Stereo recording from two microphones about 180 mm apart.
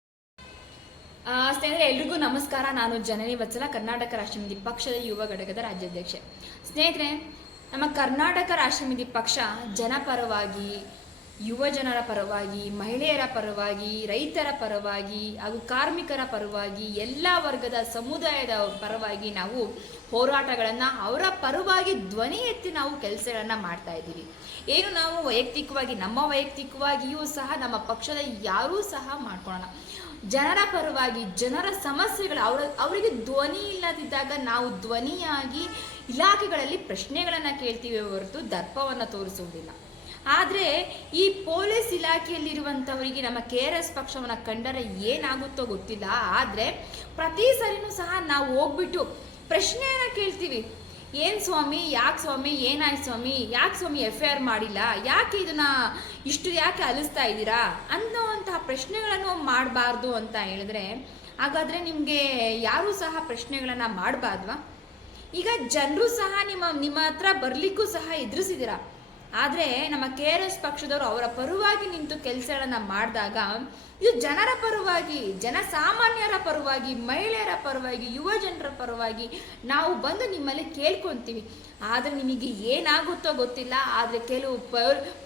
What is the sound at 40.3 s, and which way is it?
A woman's voice, 15° right (ahead or behind).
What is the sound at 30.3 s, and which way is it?
A woman's voice, 15° right (ahead or behind).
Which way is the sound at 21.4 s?
15° right (ahead or behind).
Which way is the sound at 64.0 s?
10° right (ahead or behind).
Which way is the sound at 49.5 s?
15° right (ahead or behind).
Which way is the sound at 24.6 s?
15° right (ahead or behind).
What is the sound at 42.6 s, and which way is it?
A woman's voice, 15° right (ahead or behind).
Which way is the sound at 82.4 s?
15° right (ahead or behind).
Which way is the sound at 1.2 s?
20° right (ahead or behind).